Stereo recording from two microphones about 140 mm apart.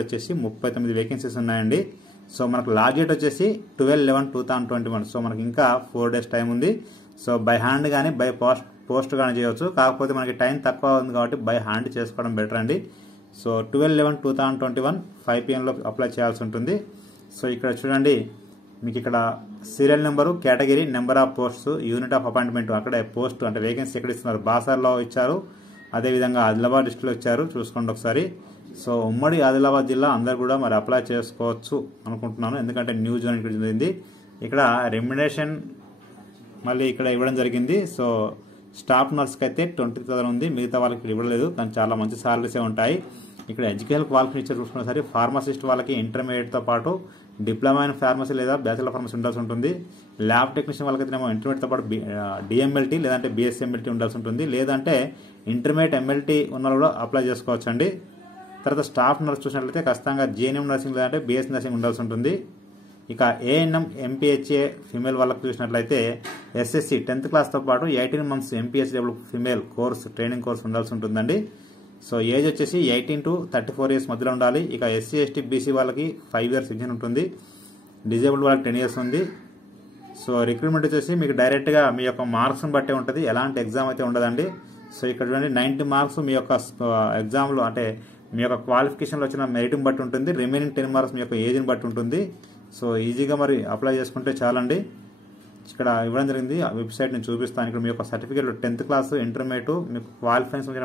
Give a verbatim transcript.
వచ్చేసి ముప్పై తొమ్మిది వేకెన్సీస్ ఉన్నాయండి. సో మనకు లాస్ట్ డేట్ వచ్చేసి twelve eleven two thousand twenty one so మనకి ఇంకా ఫోర్ డేస్ టైం ఉంది. సో బై హ్యాండ్ కానీ బై పోస్ట్ పోస్ట్ కానీ చేయవచ్చు. కాకపోతే మనకి టైం తక్కువ ఉంది కాబట్టి బై హ్యాండ్ చేసుకోవడం బెటర్ అండి. So twelve eleven two thousand twenty one five పిఎంలో apply చేయాల్సి ఉంటుంది. సో ఇక్కడ చూడండి మీకు ఇక్కడ serial number, category, number of posts, unit of appointment, అక్కడే పోస్ట్ అంటే వేకెన్సీ ఎక్కడ ఇస్తున్నారు, బాసర్లో ఇచ్చారు, అదేవిధంగా ఆదిలాబాద్ డిస్ట్రిక్ట్లో ఇచ్చారు. చూసుకోండి ఒకసారి. సో ఉమ్మడి ఆదిలాబాద్ జిల్లా అందరు కూడా మరి అప్లై చేసుకోవచ్చు అనుకుంటున్నాను, ఎందుకంటే న్యూ జోన్ ఇక్కడ జరిగింది. ఇక్కడ రెమ్యునరేషన్ మళ్ళీ ఇక్కడ ఇవ్వడం జరిగింది. సో స్టాఫ్ నర్స్కి అయితే ట్వంటీ థౌసండ్ ఉంది, మిగతా వాళ్ళకి ఇవ్వలేదు, కానీ చాలా మంచి సాలరీసే ఉంటాయి. ఇక్కడ ఎడ్యుకేషన్ క్వాలిఫికేషన్ చూసుకున్న సరే ఫార్మసిస్ట్ వాళ్ళకి ఇంటర్మీడియట్తో పాటు డిప్లొమా ఇన్ ఫార్మసీ లేదా బ్యాచిలర్ ఫార్మసీ ఉండాల్సి ఉంటుంది. ల్యాబ్ టెక్నీషియన్ వాళ్ళకైతేనేమో ఇంటర్మీడియట్తో పాటు డిఎంఎల్టీ లేదంటే బిఎస్ఎంఎల్టీ ఉండాల్సి ఉంటుంది, లేదంటే ఇంటర్మీడియట్ ఎంఎల్టీ ఉన్న వాళ్ళు కూడా అప్లై చేసుకోవచ్చు అండి. తర్వాత స్టాఫ్ నర్స్ చూసినట్లయితే ఖచ్చితంగా జేఎన్ఎం నర్సింగ్ లేదంటే బిఎస్ నర్సింగ్ ఉండాల్సి ఉంటుంది. ఇక ఏఎన్ఎం ఎంపీహెచ్ఏ ఫిమేల్ వాళ్ళకి చూసినట్లయితే ఎస్ఎస్సి టెన్త్ క్లాస్తో పాటు eighteen months MPHW female course training course ఉండాల్సి ఉంటుందండి. సో ఏజ్ వచ్చేసి eighteen to thirty four years మధ్యలో ఉండాలి. ఇక ఎస్సీ ఎస్టీ బీసీ వాళ్ళకి ఫైవ్ ఇయర్స్ ఎగ్జామ్ ఉంటుంది, డిజేబుల్డ్ వాళ్ళకి టెన్ ఇయర్స్ ఉంది. సో రిక్రూట్మెంట్ వచ్చేసి మీకు డైరెక్ట్గా మీ యొక్క మార్క్స్ని బట్టే ఉంటుంది, ఎలాంటి ఎగ్జామ్ అయితే ఉండదండి. సో ఇక్కడ చూడండి నైంటీ మార్క్స్ మీ యొక్క ఎగ్జామ్లో అంటే మీ యొక్క క్వాలిఫికేషన్లో వచ్చిన మెరిట్ని బట్టి ఉంటుంది, రిమైనింగ్ టెన్ మార్క్స్ మీ యొక్క ఏజ్ని బట్టి ఉంటుంది. సో ఈజీగా మరి అప్లై చేసుకుంటే చాలండి. ఇక్కడ ఇవ్వడం జరిగింది, వెబ్సైట్ నేను చూపిస్తాను. ఇక్కడ మీ యొక్క సర్టిఫికేట్ టెన్త్ క్లాస్, ఇంటర్మీడియట్, మీకు క్వాలిఫైన్స్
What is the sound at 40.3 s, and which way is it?
A man's voice, 45° left (ahead or behind).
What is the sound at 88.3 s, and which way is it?
Speech, 10° left (ahead or behind).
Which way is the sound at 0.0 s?
35° left (ahead or behind).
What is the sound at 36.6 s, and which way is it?
A man's voice, 45° left (ahead or behind).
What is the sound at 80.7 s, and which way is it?
Speech, 35° left (ahead or behind).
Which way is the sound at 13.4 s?
40° left (ahead or behind).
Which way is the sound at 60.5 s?
30° left (ahead or behind).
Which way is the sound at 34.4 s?
20° left (ahead or behind).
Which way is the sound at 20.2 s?
25° left (ahead or behind).